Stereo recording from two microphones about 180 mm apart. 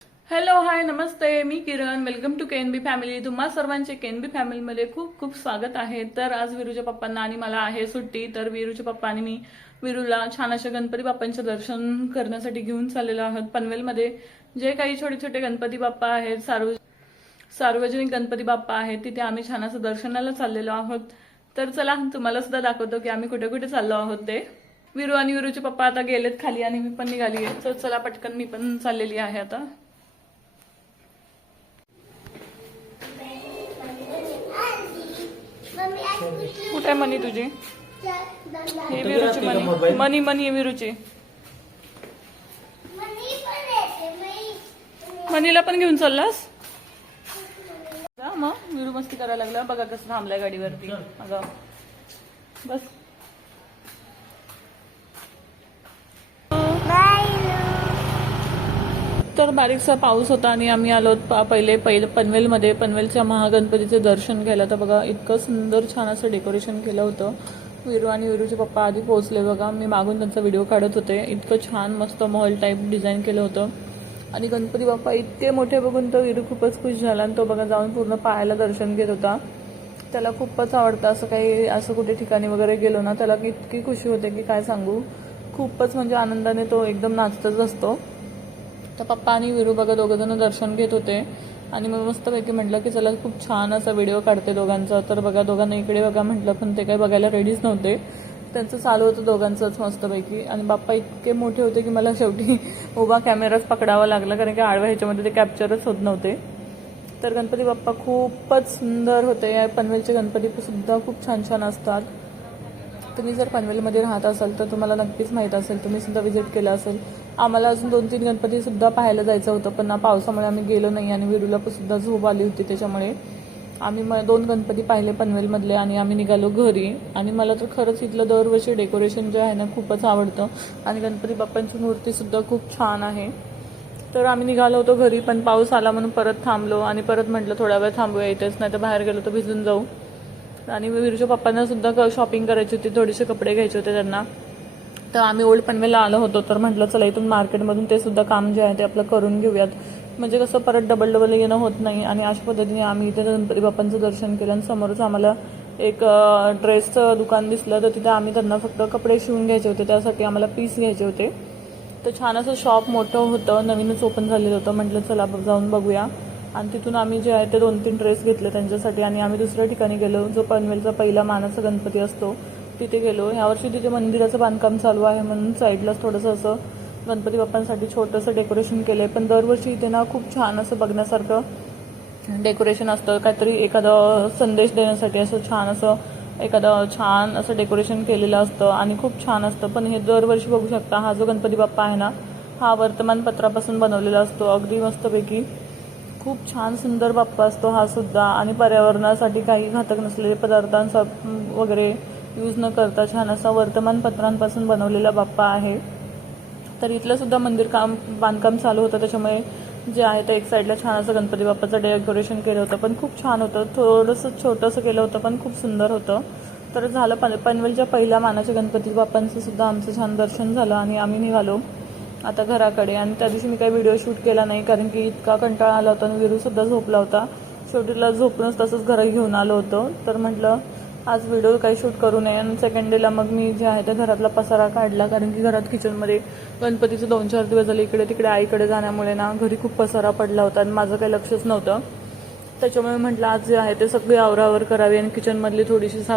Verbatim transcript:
Hello hi Namaste, me Kiran. Welcome to केएनबी family. तुम्हा सर्वांचे केएनबी फॅमिलीमध्ये खूप खूप स्वागत आहे. तर आज वीरूच्या पप्पांना आणि मला आहे सुट्टी. तर वीरूच्या पप्पा आणि मी वीरूला छान अशा गणपती बाप्पांचे दर्शन करण्यासाठी घेऊन चाललेलो आहोत. पनवेलमध्ये जे काही छोटे छोटे गणपती बाप्पा आहेत, सार्व सार्वजनिक गणपती बाप्पा आहेत, तिथे आम्ही छान असं दर्शनाला चाललेलो आहोत. तर चला तुम्हाला सुद्धा दाखवतो की आम्ही कुठे कुठे चाललो आहोत ते. वीरू आणि वीरूचे पप्पा आता गेलेत खाली आणि मी पण निघाली आहे. तर चला पटकन मी पण चाललेली आहे आता. कुठे मनी तुझी? हे वीरूची मनी मनी मनी वीरूची. मनीला पण घेऊन चाललास? मग वीरू मस्ती करायला लागला. बघा कसं थांबलाय गाडीवरती. अगं बस. तर बारीकसा पाऊस होता आणि आम्ही आलो पहिले पहिले पनवेलमध्ये पनवेलच्या महागणपतीचे दर्शन घ्यायला. तर बघा इतकं सुंदर छान असं डेकोरेशन केलं होतं. वीरू आणि वीरूचे पप्पा आधी पोहोचले बघा. मी मागून त्यांचा व्हिडिओ काढत होते. इतकं छान मस्त मॉल टाईप डिझाईन केलं होतं आणि गणपती बाप्पा इतके मोठे बघून तर वीरू खूपच खुश झाला आणि तो बघा जाऊन पूर्ण पायाला दर्शन घेत होता. त्याला खूपच आवडतं असं काही असं कुठे ठिकाणी वगैरे गेलो ना, त्याला इतकी खुशी होते की काय सांगू. खूपच म्हणजे आनंदाने तो एकदम नाचतच असतो. तर पप्पा आणि वीरू बघा दोघं जण दर्शन घेत होते आणि मग मस्तपैकी म्हटलं की चला खूप छान असा व्हिडिओ काढते दोघांचा. तर बघा दोघांना इकडे बघा म्हटलं, पण ते काही बघायला रेडीच नव्हते. त्यांचं चालू होतं दोघांचंच मस्तपैकी. आणि बाप्पा इतके मोठे होते की मला शेवटी उभा कॅमेराच पकडावा लागला, कारण की आडव्या ह्याच्यामध्ये ते कॅप्चरच होत नव्हते. तर गणपती बाप्पा खूपच सुंदर होते. पनवेलचे गणपती सुद्धा खूप छान छान असतात. तुम्ही जर पनवेलमध्ये राहत असाल तर तुम्हाला नक्कीच माहीत असेल, तुम्ही सुद्धा व्हिजिट केलं असेल. आम्हाला अजून दोन तीन गणपती सुद्धा पाहायला जायचं होतं, पण ना पावसामुळे आम्ही गेलो नाही आणि वीरूला सुद्धा झोप आली होती. त्याच्यामुळे आम्ही म दोन गणपती पाहिले पनवेलमधले आणि आम्ही निघालो घरी. आणि मला तर खरंच इथलं दरवर्षी डेकोरेशन जे आहे ना खूपच आवडतं आणि गणपती बाप्पांची मूर्तीसुद्धा खूप छान आहे. तर आम्ही निघालो होतो घरी, पण पाऊस आला म्हणून परत थांबलो आणि परत म्हटलं थोडा वेळ थांबूया इथेच, नाही तर बाहेर गेलो तर भिजून जाऊ. आणि वीरूच्या पप्पांना सुद्धा शॉपिंग करायची होती, थोडेसे कपडे घ्यायचे होते त्यांना. तर आम्ही ओल्ड पनवेलला आलो होतो. तर म्हटलं चला इथून मार्केटमधून ते सुद्धा काम जे आहे ते आपलं करून घेऊयात, म्हणजे कसं परत डबल डबल येणं होत नाही. आणि अशा पद्धतीने आम्ही इथे गणपती बाप्पांचं दर्शन केलं आणि समोरच आम्हाला एक ड्रेसचं दुकान दिसलं. तर तिथे आम्ही त्यांना फक्त कपडे शिवून घ्यायचे होते, त्यासाठी आम्हाला पीस घ्यायचे होते. तर छान असं शॉप मोठं होतं, नवीनच ओपन झालेलं होतं. म्हटलं चला जाऊन बघूया. आणि तिथून आम्ही जे आहे ते दोन तीन ड्रेस घेतले त्यांच्यासाठी आणि आम्ही दुसऱ्या ठिकाणी गेलो, जो पनवेलचा पहिला मानाचा गणपती असतो तिथे गेलो. यावर्षी तिथे मंदिराचं बांधकाम चालू आहे म्हणून साईडलाच थोडंसं असं गणपती बाप्पांसाठी छोटंसं डेकोरेशन केलं आहे. पण दरवर्षी इथे ना खूप छान असं बघण्यासारखं डेकोरेशन असतं, काहीतरी एखादा संदेश देण्यासाठी असं छान असं एखादं छान असं डेकोरेशन केलेलं असतं आणि खूप छान असतं. पण हे दरवर्षी बघू शकता, हा जो गणपती बाप्पा आहे ना हा वर्तमानपत्रापासून बनवलेला असतो. अगदी मस्तपैकी खूप छान सुंदर बाप्पा असतो हा सुद्धा. आणि पर्यावरणासाठी काही घातक नसलेले पदार्थांचा वगैरे यूज न करता छान असा वर्तमानपत्रांपासून बनवलेला बाप्पा आहे. तर इथलं सुद्धा मंदिर काम बांधकाम चालू होतं, त्याच्यामुळे जे आहे ते एक साईडला छान असं गणपती बाप्पाचं डेकोरेशन केलं होतं. पण खूप छान होतं, थोडंसं छोटंसं केलं होतं पण खूप सुंदर होतं. तर झालं पन पनवेलच्या पहिल्या मानाच्या गणपती बाप्पांचं सुद्धा आमचं छान दर्शन झालं आणि आम्ही निघालो आता घराकडे. आणि त्या दिवशी मी काही व्हिडिओ शूट केला नाही, कारण की इतका कंटाळा आला होता आणि वीरूसुद्धा झोपला होता. शेवटीला झोपूनच तसंच घरी घेऊन आलो होतो. तर म्हटलं आज व्हिडिओ काही शूट करू नये. आणि सेकंड डेला मग मी जे आहे ते घरातला पसारा काढला, कारण की घरात किचनमध्ये गणपतीचं दोन चार दिवस झाले इकडे तिकडे आईकडे जाण्यामुळे ना घरी खूप पसारा पडला होता आणि माझं काही लक्षच नव्हतं. त्याच्यामुळे म्हटलं आज जे आहे ते सगळी आवरावर करावी आणि किचनमधली थोडीशी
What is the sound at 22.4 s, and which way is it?
A woman's voice, centre (ahead or behind).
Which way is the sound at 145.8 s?
Centre (ahead or behind).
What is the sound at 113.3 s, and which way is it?
A woman's voice, 20° right (ahead or behind).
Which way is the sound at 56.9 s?
10° left (ahead or behind).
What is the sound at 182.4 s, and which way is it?
A woman's voice, 25° right (ahead or behind).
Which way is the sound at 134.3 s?
10° right (ahead or behind).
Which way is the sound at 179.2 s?
15° right (ahead or behind).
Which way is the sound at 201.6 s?
15° right (ahead or behind).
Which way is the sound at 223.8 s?
15° right (ahead or behind).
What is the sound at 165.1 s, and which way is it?
Speech, 10° right (ahead or behind).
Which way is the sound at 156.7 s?
15° right (ahead or behind).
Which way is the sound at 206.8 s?
10° right (ahead or behind).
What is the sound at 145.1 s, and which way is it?
A woman's voice, 25° right (ahead or behind).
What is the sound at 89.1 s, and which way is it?
Speech, 25° right (ahead or behind).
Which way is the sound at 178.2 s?
15° right (ahead or behind).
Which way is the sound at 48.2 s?
20° right (ahead or behind).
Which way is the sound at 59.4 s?
35° right (ahead or behind).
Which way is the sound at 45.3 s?
Centre (ahead or behind).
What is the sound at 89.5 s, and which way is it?
A woman's voice, 25° right (ahead or behind).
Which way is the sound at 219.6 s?
20° right (ahead or behind).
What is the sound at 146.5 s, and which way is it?
Speech, 15° right (ahead or behind).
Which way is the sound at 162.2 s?
5° right (ahead or behind).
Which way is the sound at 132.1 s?
25° right (ahead or behind).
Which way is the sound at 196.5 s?
10° right (ahead or behind).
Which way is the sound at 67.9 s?
25° right (ahead or behind).